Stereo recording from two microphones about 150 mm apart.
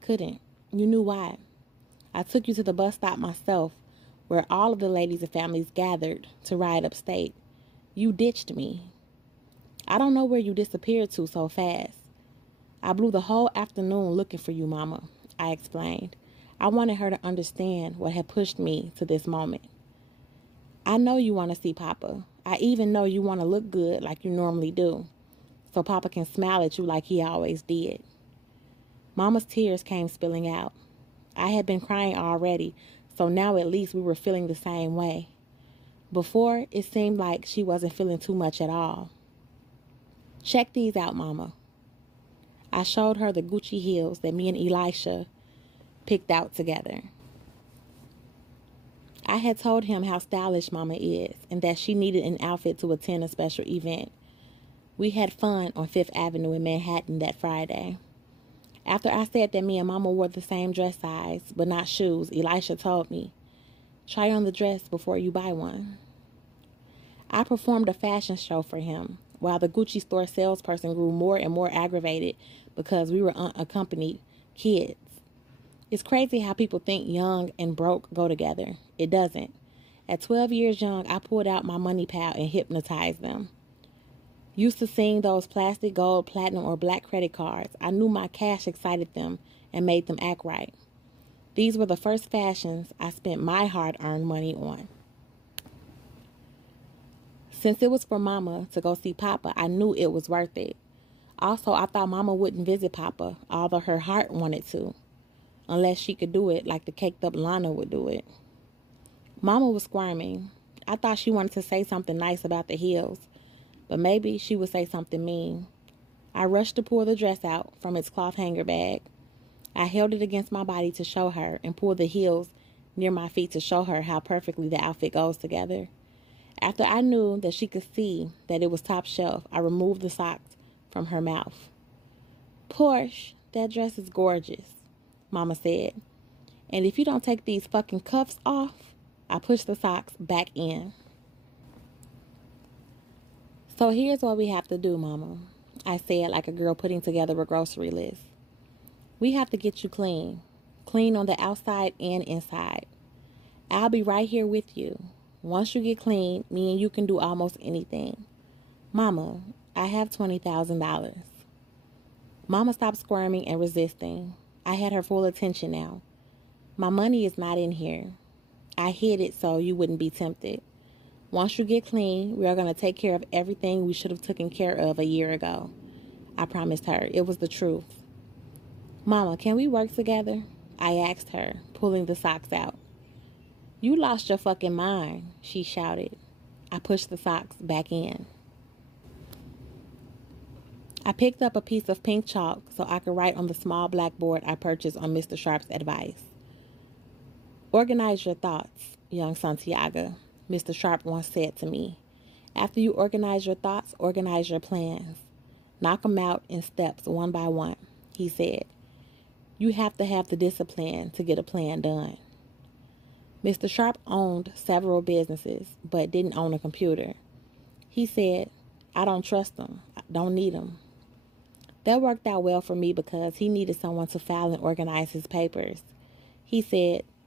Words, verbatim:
couldn't. You knew why. I took you to the bus stop myself, where all of the ladies and families gathered to ride upstate. You ditched me. I don't know where you disappeared to so fast. I blew the whole afternoon looking for you, Mama, I explained. I wanted her to understand what had pushed me to this moment. I know you want to see Papa. I even know you want to look good like you normally do, so Papa can smile at you like he always did. Mama's tears came spilling out. I had been crying already, so now at least we were feeling the same way. Before, it seemed like she wasn't feeling too much at all. Check these out, Mama. I showed her the Gucci heels that me and Elisha picked out together. I had told him how stylish Mama is and that she needed an outfit to attend a special event. We had fun on Fifth Avenue in Manhattan that Friday. After I said that me and Mama wore the same dress size, but not shoes, Elisha told me, try on the dress before you buy one. I performed a fashion show for him, while the Gucci store salesperson grew more and more aggravated because we were unaccompanied kids. It's crazy how people think young and broke go together. It doesn't. At twelve years young, I pulled out my money pal and hypnotized them. Used to seeing those plastic, gold, platinum, or black credit cards, I knew my cash excited them and made them act right. These were the first fashions I spent my hard-earned money on. Since it was for Mama to go see Papa, I knew it was worth it. Also, I thought Mama wouldn't visit Papa, although her heart wanted to, unless she could do it like the caked-up Lana would do it. Mama was squirming. I thought she wanted to say something nice about the heels, but maybe she would say something mean. I rushed to pull the dress out from its cloth hanger bag. I held it against my body to show her and pulled the heels near my feet to show her how perfectly the outfit goes together. After I knew that she could see that it was top shelf, I removed the socks from her mouth. Porsche, that dress is gorgeous, Mama said. And if you don't take these fucking cuffs off, I pushed the socks back in. So here's what we have to do, Mama, I said like a girl putting together a grocery list. We have to get you clean. Clean on the outside and inside. I'll be right here with you. Once you get clean, me and you can do almost anything. Mama, I have twenty thousand dollars. Mama stopped squirming and resisting. I had her full attention now. My money is not in here. I hid it so you wouldn't be tempted. Once you get clean, we are going to take care of everything we should have taken care of a year ago. I promised her. It was the truth. Mama, can we work together? I asked her, pulling the socks out. You lost your fucking mind, she shouted. I pushed the socks back in. I picked up a piece of pink chalk so I could write on the small blackboard I purchased on Mister Sharp's advice. Organize your thoughts, young Santiago, Mister Sharp once said to me. After you organize your thoughts, organize your plans. Knock them out in steps one by one, he said. You have to have the discipline to get a plan done. Mister Sharp owned several businesses, but didn't own a computer. He said, I don't trust them. I don't need them. That worked out well for me because he needed someone to file and organize his papers. He said,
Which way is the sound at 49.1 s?
45° right (ahead or behind).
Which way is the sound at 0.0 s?
40° right (ahead or behind).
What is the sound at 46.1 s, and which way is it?
Speech, 45° right (ahead or behind).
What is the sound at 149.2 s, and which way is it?
A woman's voice, 40° right (ahead or behind).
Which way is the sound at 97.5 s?
40° right (ahead or behind).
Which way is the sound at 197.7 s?
40° right (ahead or behind).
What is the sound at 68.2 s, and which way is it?
Speech, 40° right (ahead or behind).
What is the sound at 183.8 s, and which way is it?
Speech, 40° right (ahead or behind).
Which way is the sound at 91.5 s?
40° right (ahead or behind).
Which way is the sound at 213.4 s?
40° right (ahead or behind).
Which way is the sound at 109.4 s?
40° right (ahead or behind).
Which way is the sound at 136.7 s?
40° right (ahead or behind).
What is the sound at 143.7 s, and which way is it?
A woman's voice, 40° right (ahead or behind).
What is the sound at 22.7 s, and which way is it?
Speech, 40° right (ahead or behind).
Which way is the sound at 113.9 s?
45° right (ahead or behind).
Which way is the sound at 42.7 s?
40° right (ahead or behind).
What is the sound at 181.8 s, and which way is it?
A woman's voice, 40° right (ahead or behind).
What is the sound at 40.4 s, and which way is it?
Speech, 40° right (ahead or behind).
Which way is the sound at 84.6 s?
40° right (ahead or behind).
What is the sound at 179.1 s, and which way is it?
A woman's voice, 40° right (ahead or behind).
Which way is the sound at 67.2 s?
40° right (ahead or behind).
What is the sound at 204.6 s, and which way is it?
Speech, 40° right (ahead or behind).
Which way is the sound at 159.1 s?
40° right (ahead or behind).